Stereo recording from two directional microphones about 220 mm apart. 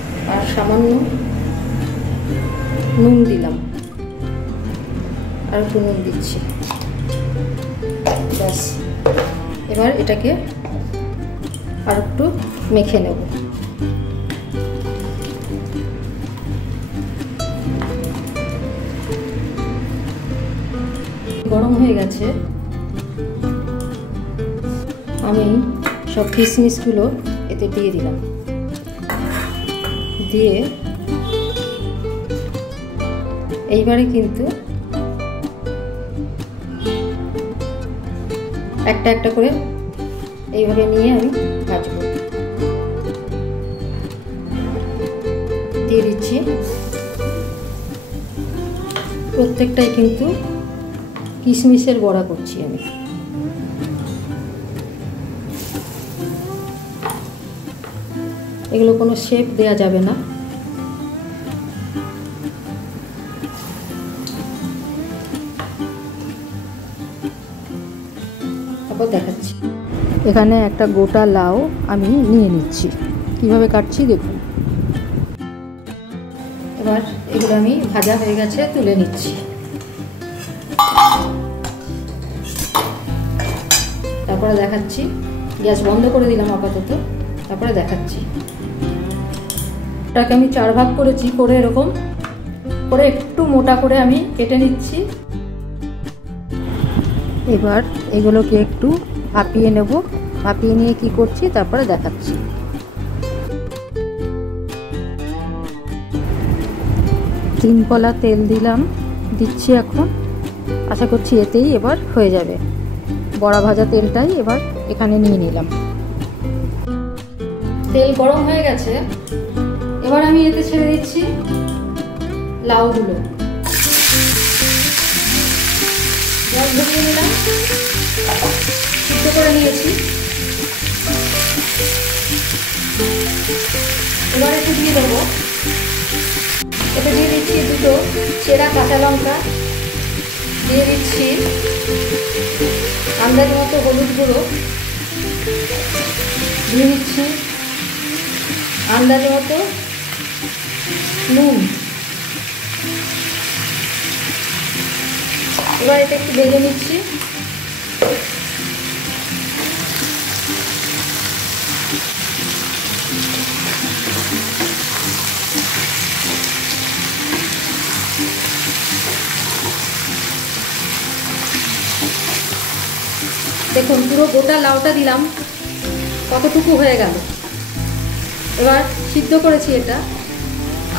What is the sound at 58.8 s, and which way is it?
A woman's voice, 25° left (ahead or behind).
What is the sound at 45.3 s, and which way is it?
Music, centre (ahead or behind).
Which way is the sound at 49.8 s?
Centre (ahead or behind).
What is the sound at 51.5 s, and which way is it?
A woman's voice, 25° left (ahead or behind).